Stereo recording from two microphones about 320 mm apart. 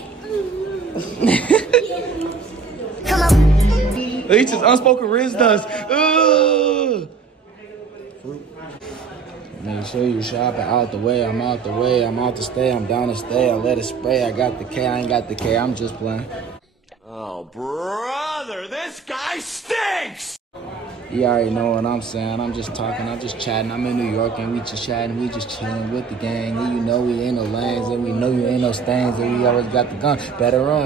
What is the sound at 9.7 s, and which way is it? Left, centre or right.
A man's voice, centre.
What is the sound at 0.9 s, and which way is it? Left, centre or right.
A man's voice, centre.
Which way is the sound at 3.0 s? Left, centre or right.
Centre.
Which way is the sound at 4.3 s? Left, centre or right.
Centre.